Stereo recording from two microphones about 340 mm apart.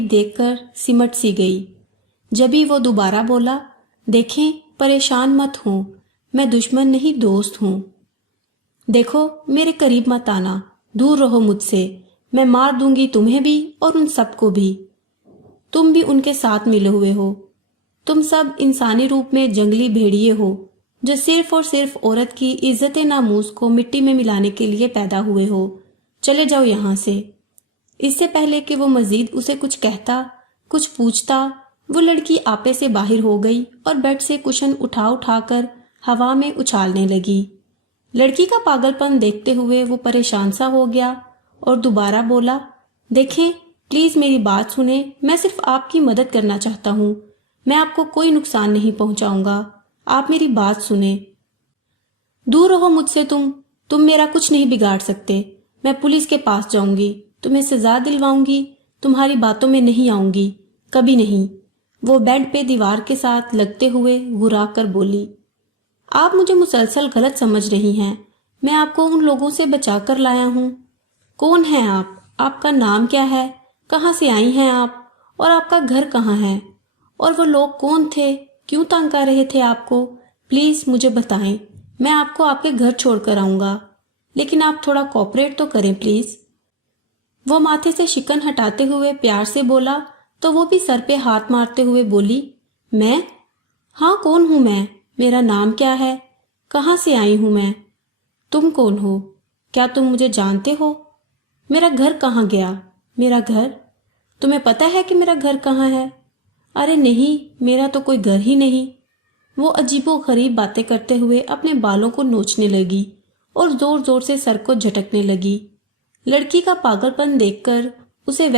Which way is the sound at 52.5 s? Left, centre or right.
Centre.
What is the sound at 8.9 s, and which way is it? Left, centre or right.
A woman's voice, centre.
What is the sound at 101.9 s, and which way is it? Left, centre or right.
A woman's voice, centre.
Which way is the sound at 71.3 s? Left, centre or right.
Centre.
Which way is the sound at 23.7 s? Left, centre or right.
Centre.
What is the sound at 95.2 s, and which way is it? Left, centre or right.
A woman's voice, centre.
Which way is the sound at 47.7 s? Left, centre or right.
Centre.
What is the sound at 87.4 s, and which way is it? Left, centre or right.
Speech, centre.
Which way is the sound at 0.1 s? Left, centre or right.
Centre.